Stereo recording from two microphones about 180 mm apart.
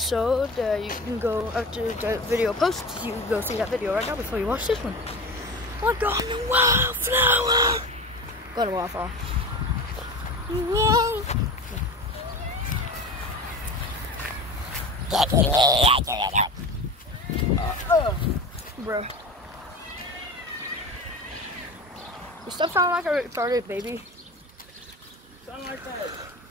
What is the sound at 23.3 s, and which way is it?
Speech, 20° right (ahead or behind).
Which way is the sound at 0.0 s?
Centre (ahead or behind).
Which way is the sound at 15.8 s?
30° right (ahead or behind).